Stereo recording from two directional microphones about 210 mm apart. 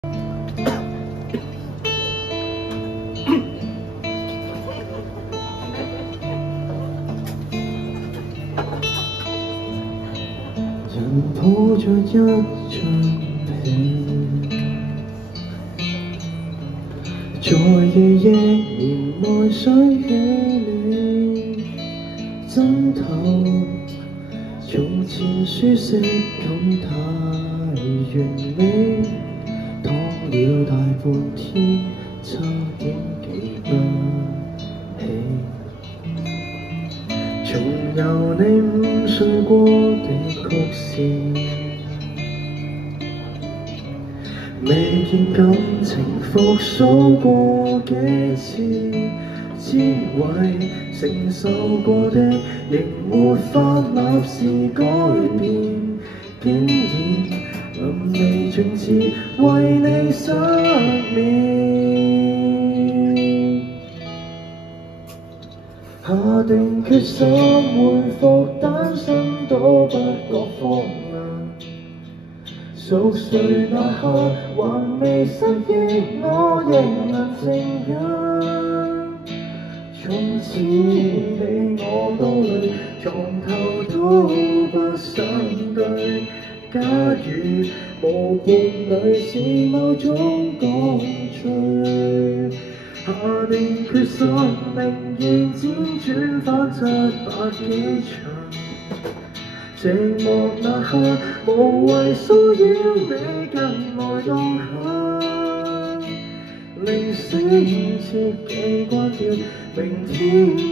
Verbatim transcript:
挣脱这家常在夜夜凝望水月里枕頭，從前舒適感太完美，拖了大半天，差點記不起。重遊你午睡過的曲線，未見感情復甦過幾次，千位承受過的，仍沒法立時改變，竟然臨離盡致為你失眠。下定決心回復單身都不覺荒涼，熟睡那刻還未失憶，我仍能靜養。從此你我都累，床頭都不想對。假如無伴侶是某種講趣，下定決心寧願輾轉反七百幾場，寂寞那刻無謂騷擾你近來動向，令醒切記關掉明天。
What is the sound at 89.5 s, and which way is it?
Music, 20° right (ahead or behind).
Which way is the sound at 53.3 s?
20° right (ahead or behind).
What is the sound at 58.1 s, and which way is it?
Music, centre (ahead or behind).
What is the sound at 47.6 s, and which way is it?
Music, 20° right (ahead or behind).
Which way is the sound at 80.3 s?
20° right (ahead or behind).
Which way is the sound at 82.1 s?
20° right (ahead or behind).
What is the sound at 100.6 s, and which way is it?
Music, 20° right (ahead or behind).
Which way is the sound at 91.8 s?
15° right (ahead or behind).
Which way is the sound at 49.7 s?
20° right (ahead or behind).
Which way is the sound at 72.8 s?
20° right (ahead or behind).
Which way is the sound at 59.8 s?
20° right (ahead or behind).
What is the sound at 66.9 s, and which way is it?
Music, 20° right (ahead or behind).